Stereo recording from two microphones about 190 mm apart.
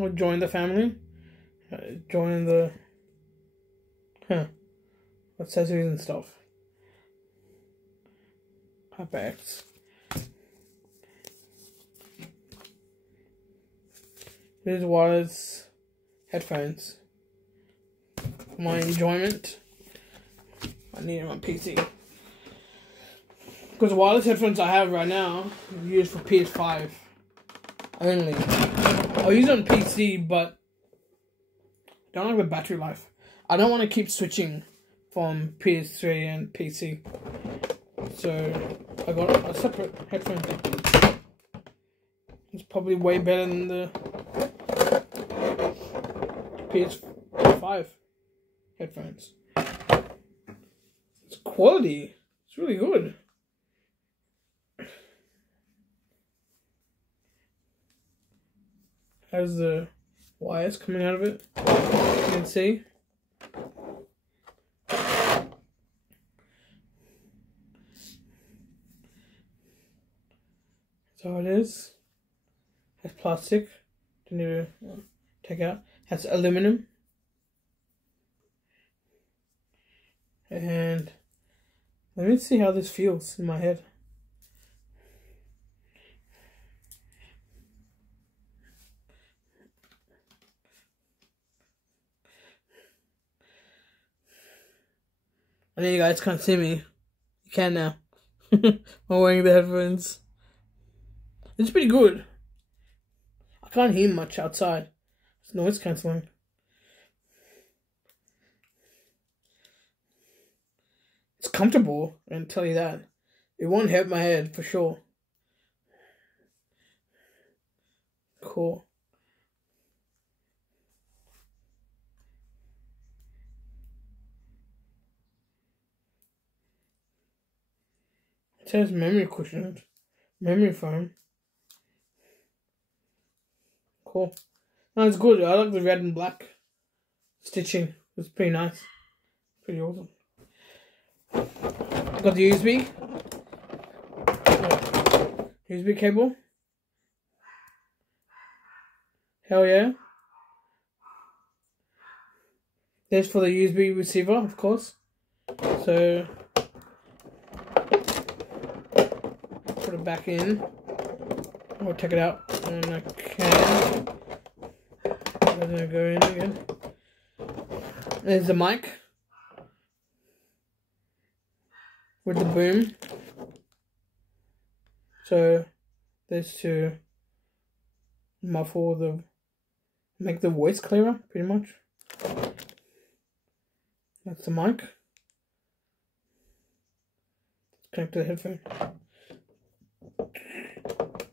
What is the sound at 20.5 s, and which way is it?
Speech, 20° right (ahead or behind).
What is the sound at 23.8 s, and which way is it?
Speech, 10° right (ahead or behind).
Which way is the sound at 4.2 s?
Centre (ahead or behind).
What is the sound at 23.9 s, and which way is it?
Speech, 10° right (ahead or behind).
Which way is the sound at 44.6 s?
30° left (ahead or behind).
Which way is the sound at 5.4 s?
10° right (ahead or behind).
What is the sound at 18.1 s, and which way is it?
Speech, 5° right (ahead or behind).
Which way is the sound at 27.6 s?
5° right (ahead or behind).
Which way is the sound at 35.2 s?
15° right (ahead or behind).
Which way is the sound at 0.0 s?
5° right (ahead or behind).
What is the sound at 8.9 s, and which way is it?
Speech, centre (ahead or behind).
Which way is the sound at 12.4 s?
10° left (ahead or behind).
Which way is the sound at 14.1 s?
5° right (ahead or behind).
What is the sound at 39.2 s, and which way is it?
Speech, 10° left (ahead or behind).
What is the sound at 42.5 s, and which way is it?
Speech, centre (ahead or behind).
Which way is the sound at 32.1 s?
10° right (ahead or behind).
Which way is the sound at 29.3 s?
5° right (ahead or behind).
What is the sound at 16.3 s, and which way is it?
Speech, 5° right (ahead or behind).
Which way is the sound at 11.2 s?
15° left (ahead or behind).